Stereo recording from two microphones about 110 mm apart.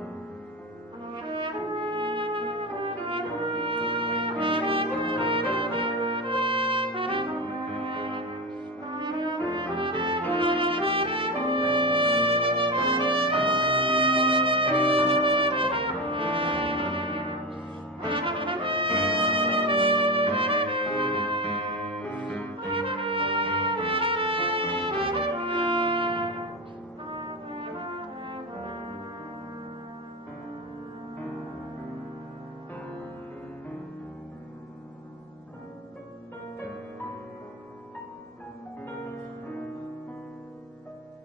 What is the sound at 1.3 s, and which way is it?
Brass instrument, 50° right (ahead or behind).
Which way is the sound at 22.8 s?
55° right (ahead or behind).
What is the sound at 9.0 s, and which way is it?
Brass instrument, 45° right (ahead or behind).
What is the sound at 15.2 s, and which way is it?
Brass instrument, 55° right (ahead or behind).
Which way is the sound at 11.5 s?
50° right (ahead or behind).